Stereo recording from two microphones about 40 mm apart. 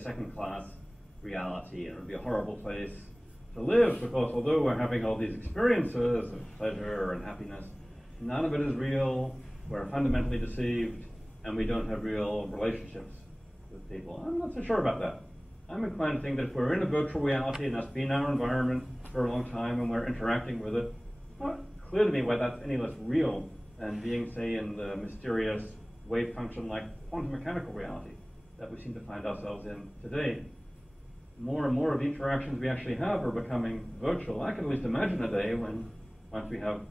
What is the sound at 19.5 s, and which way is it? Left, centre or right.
A man's voice, centre.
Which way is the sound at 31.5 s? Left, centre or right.
Centre.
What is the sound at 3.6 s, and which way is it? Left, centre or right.
A man's voice, centre.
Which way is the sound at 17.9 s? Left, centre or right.
Centre.